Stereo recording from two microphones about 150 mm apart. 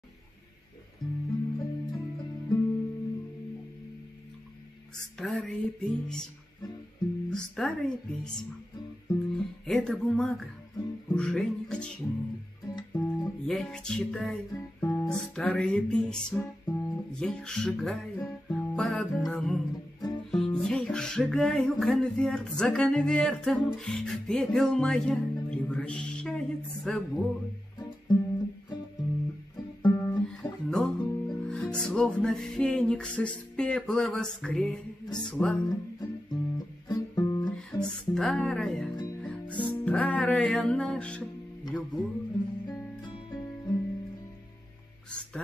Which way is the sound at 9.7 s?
5° left (ahead or behind).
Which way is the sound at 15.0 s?
5° left (ahead or behind).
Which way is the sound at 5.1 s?
5° left (ahead or behind).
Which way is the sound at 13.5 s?
5° left (ahead or behind).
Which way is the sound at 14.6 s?
20° left (ahead or behind).